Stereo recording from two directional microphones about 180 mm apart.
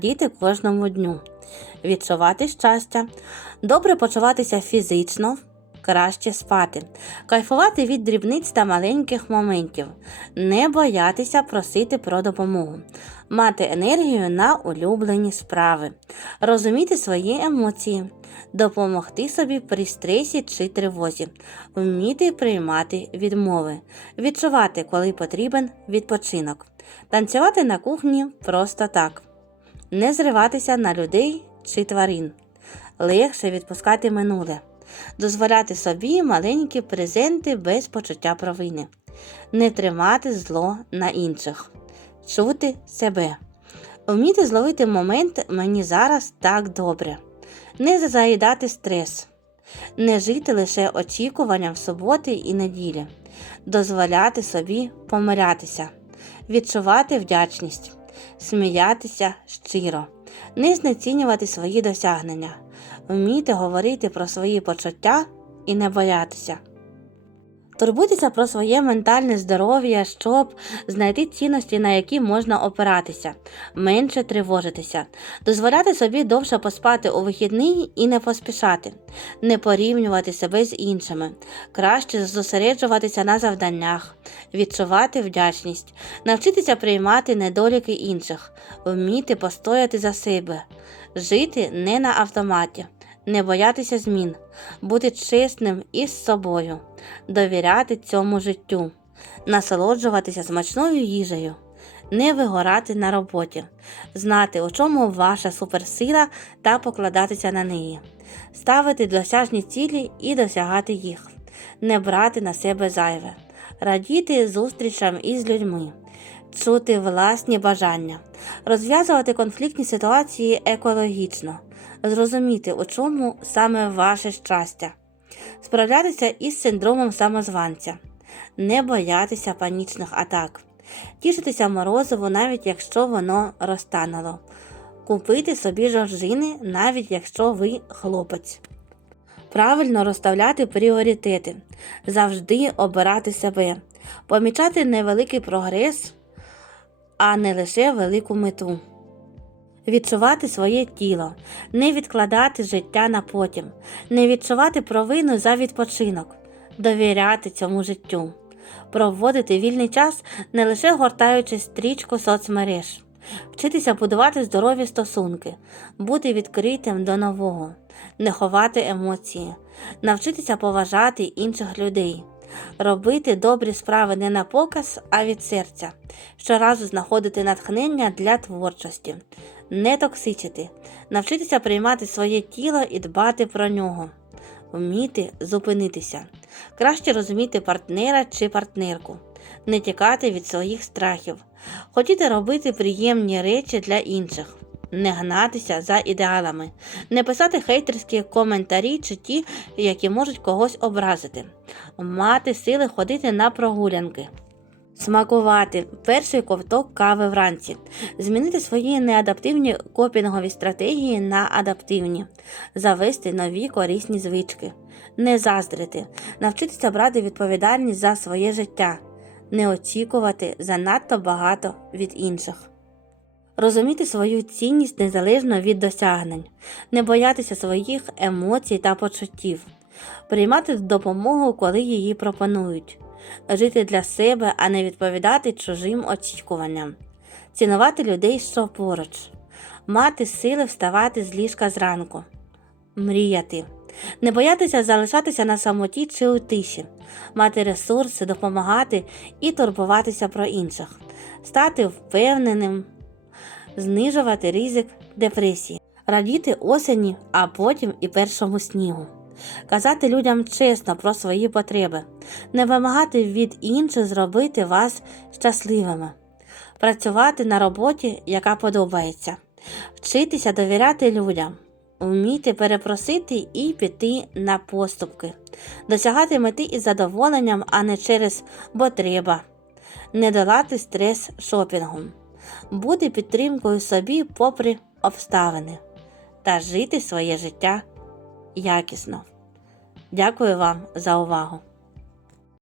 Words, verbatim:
Діти кожному дню. Відчувати щастя. Добре почуватися фізично. Краще спати. Кайфувати від дрібниць та маленьких моментів. Не боятися просити про допомогу. Мати енергію на улюблені справи. Розуміти свої емоції. Допомогти собі при стресі чи тривозі. Вміти приймати відмови. Відчувати, коли потрібен відпочинок. Танцювати на кухні просто так. Не зриватися на людей чи тварин. Легше відпускати минуле. Дозволяти собі маленькі презенти без почуття провини. Не тримати зло на інших. Чути себе. Вміти зловити момент «мені зараз так добре». Не заїдати стрес. Не жити лише очікуванням суботи і неділі. Дозволяти собі помилятися. Відчувати вдячність. Сміятися щиро. Не знецінювати свої досягнення. Вміти говорити про свої почуття і не боятися. Турбуйтеся про своє ментальне здоров'я, щоб знайти цінності, на які можна опиратися. Менше тривожитися. Дозволяти собі довше поспати у вихідний і не поспішати. Не порівнювати себе з іншими. Краще зосереджуватися на завданнях. Відчувати вдячність. Навчитися приймати недоліки інших. Вміти постояти за себе. Жити не на автоматі. Не боятися змін, бути чесним із собою, довіряти цьому життю, насолоджуватися смачною їжею, не вигорати на роботі, знати, у чому ваша суперсила та покладатися на неї, ставити досяжні цілі і досягати їх, не брати на себе зайве, радіти зустрічам із людьми, чути власні бажання, розв'язувати конфліктні ситуації екологічно, зрозуміти, у чому саме ваше щастя, справлятися із синдромом самозванця, не боятися панічних атак, тішитися морозиву, навіть якщо воно розтануло, купити собі жоржини, навіть якщо ви хлопець. Правильно розставляти пріоритети, завжди обирати себе, помічати невеликий прогрес, а не лише велику мету. Відчувати своє тіло, не відкладати життя на потім, не відчувати провину за відпочинок, довіряти цьому життю, проводити вільний час, не лише гортаючи стрічку соцмереж, вчитися будувати здорові стосунки, бути відкритим до нового, не ховати емоції, навчитися поважати інших людей, робити добрі справи не на показ, а від серця, щоразу знаходити натхнення для творчості, не токсичити, навчитися приймати своє тіло і дбати про нього, вміти зупинитися, краще розуміти партнера чи партнерку, не тікати від своїх страхів, хотіти робити приємні речі для інших, не гнатися за ідеалами, не писати хейтерські коментарі чи ті, які можуть когось образити, мати сили ходити на прогулянки, смакувати перший ковток кави вранці, змінити свої неадаптивні копінгові стратегії на адаптивні, завести нові корисні звички, не заздрити, навчитися брати відповідальність за своє життя, не очікувати занадто багато від інших. Розуміти свою цінність незалежно від досягнень, не боятися своїх емоцій та почуттів, приймати допомогу, коли її пропонують, жити для себе, а не відповідати чужим очікуванням, цінувати людей, що поруч, мати сили вставати з ліжка зранку, мріяти, не боятися залишатися на самоті чи у тиші, мати ресурси, допомагати і турбуватися про інших, стати впевненим, знижувати ризик депресії, радіти осені, а потім і першому снігу. Казати людям чесно про свої потреби, не вимагати від інших зробити вас щасливими, працювати на роботі, яка подобається, вчитися довіряти людям, вміти перепросити і піти на поступки, досягати мети із задоволенням, а не через «бо треба», не долати стрес шопінгом, бути підтримкою собі попри обставини та жити своє життя якісно. Дякую вам за увагу.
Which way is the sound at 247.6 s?
10° right (ahead or behind).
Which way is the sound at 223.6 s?
15° right (ahead or behind).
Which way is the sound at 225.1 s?
15° right (ahead or behind).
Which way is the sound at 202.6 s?
5° right (ahead or behind).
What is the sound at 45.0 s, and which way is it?
Speech, 15° right (ahead or behind).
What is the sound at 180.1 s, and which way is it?
Speech, 15° right (ahead or behind).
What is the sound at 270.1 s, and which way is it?
Speech, 10° right (ahead or behind).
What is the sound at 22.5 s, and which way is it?
A woman's voice, 5° right (ahead or behind).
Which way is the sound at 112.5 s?
10° right (ahead or behind).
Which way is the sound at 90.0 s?
10° right (ahead or behind).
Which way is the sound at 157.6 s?
10° right (ahead or behind).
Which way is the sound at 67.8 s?
15° right (ahead or behind).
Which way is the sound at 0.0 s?
15° right (ahead or behind).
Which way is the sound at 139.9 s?
15° right (ahead or behind).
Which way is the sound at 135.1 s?
10° right (ahead or behind).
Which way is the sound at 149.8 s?
15° right (ahead or behind).